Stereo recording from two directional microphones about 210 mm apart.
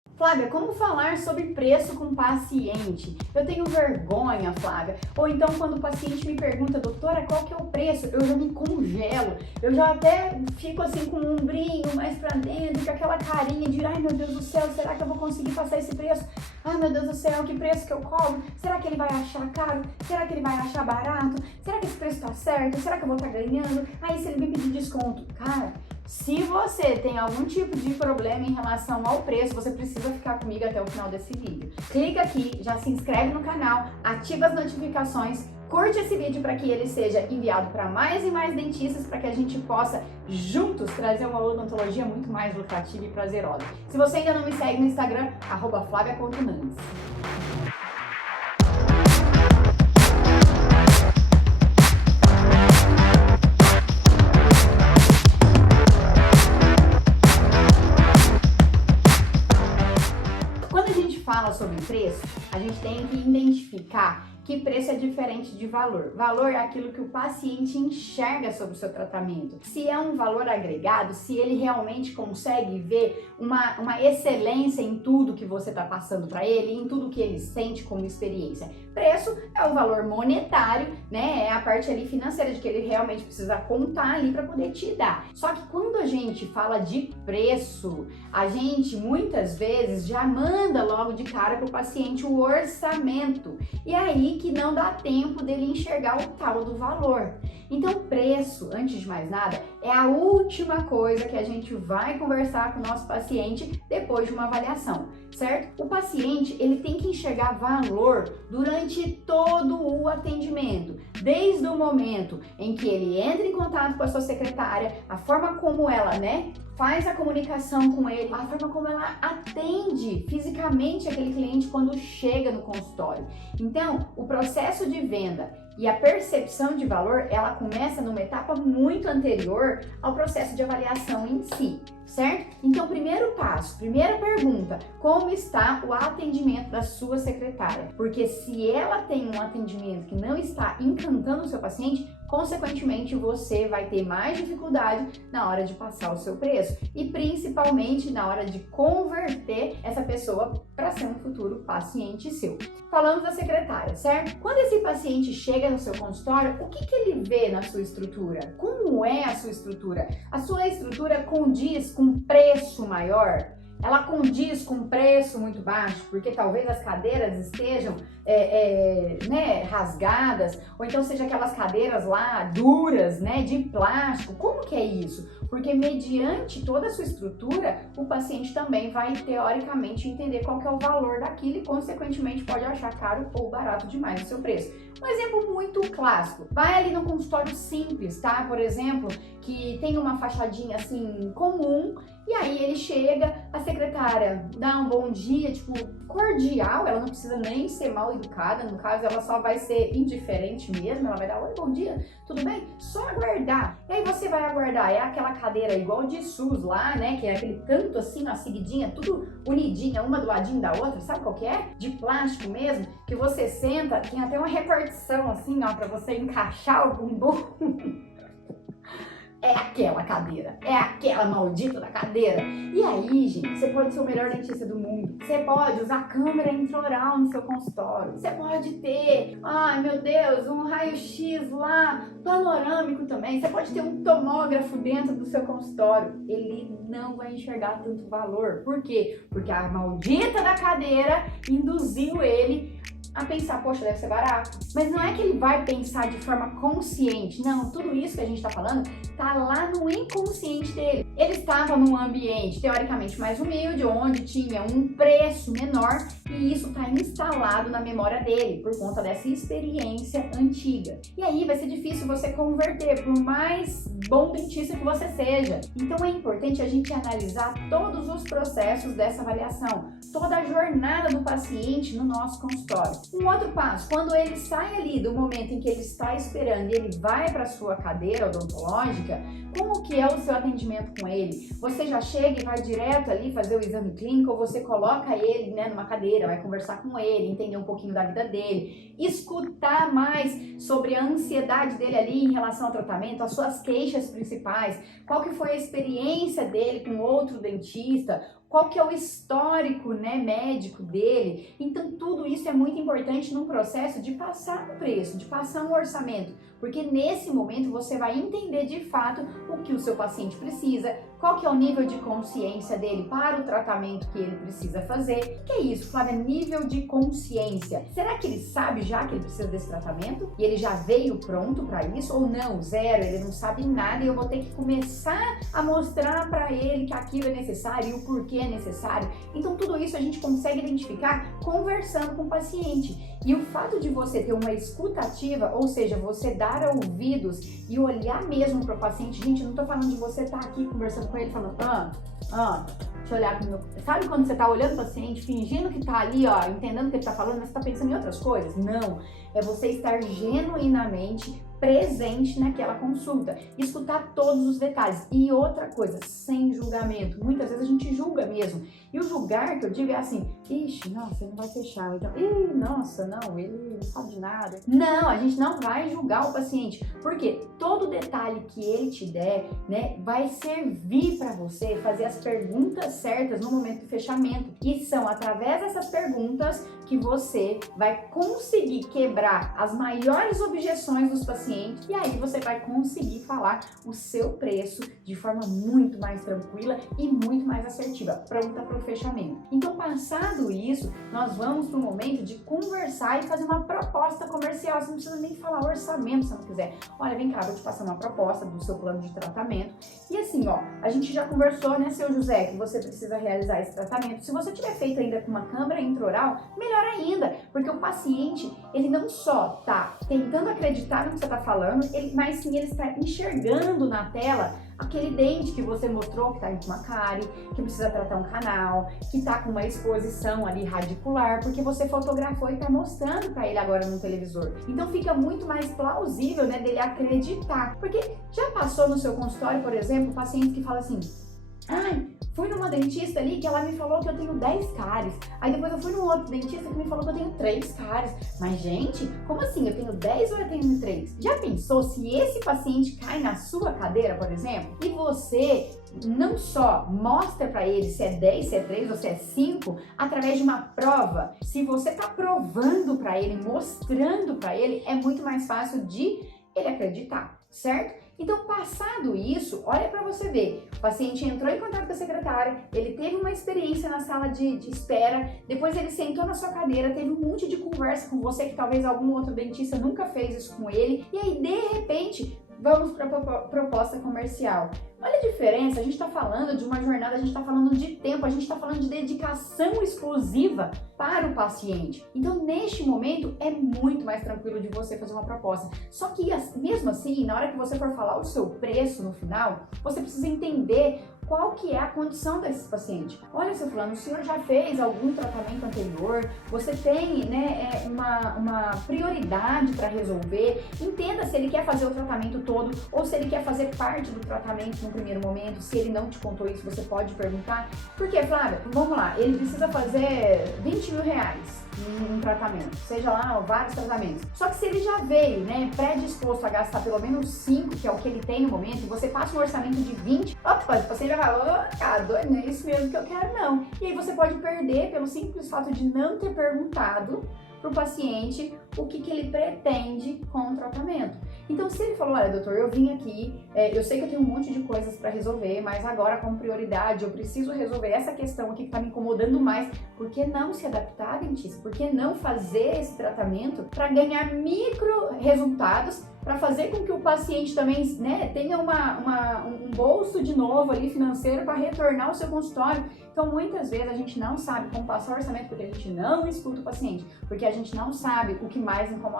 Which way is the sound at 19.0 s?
Centre (ahead or behind).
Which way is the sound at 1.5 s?
25° left (ahead or behind).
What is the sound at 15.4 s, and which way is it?
A child's voice, centre (ahead or behind).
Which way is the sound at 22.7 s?
Centre (ahead or behind).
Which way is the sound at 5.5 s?
Centre (ahead or behind).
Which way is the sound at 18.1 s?
20° left (ahead or behind).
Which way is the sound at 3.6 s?
Centre (ahead or behind).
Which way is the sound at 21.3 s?
Centre (ahead or behind).